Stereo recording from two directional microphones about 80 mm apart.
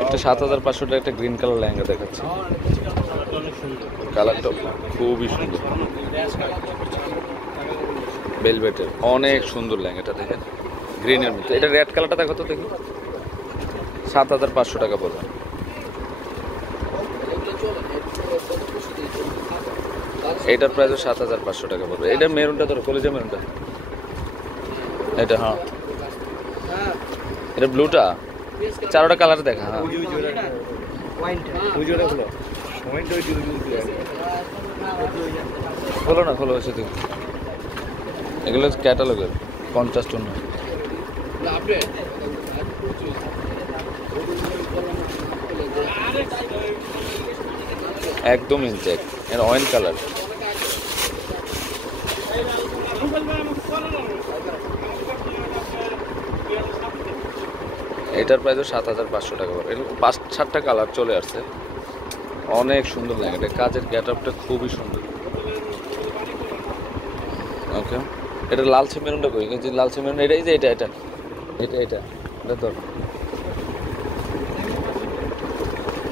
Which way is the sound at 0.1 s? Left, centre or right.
Centre.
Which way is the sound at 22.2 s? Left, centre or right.
Left.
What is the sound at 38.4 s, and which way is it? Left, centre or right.
Speech, centre.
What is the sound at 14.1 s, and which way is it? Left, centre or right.
Speech, right.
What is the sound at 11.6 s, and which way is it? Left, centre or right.
Speech, right.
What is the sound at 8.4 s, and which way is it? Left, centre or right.
Speech, left.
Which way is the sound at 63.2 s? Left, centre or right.
Centre.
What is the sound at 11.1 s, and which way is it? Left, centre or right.
Speech, centre.